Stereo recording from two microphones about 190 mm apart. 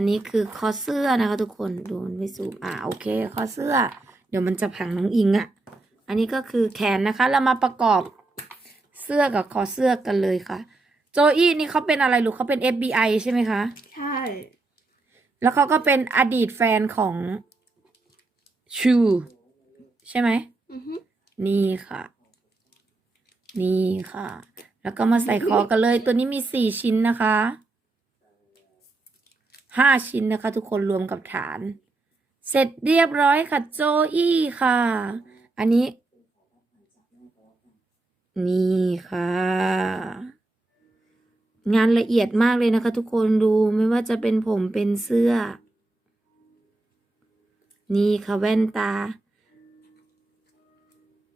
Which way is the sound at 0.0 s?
Centre (ahead or behind).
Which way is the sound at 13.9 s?
50° left (ahead or behind).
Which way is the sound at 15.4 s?
15° right (ahead or behind).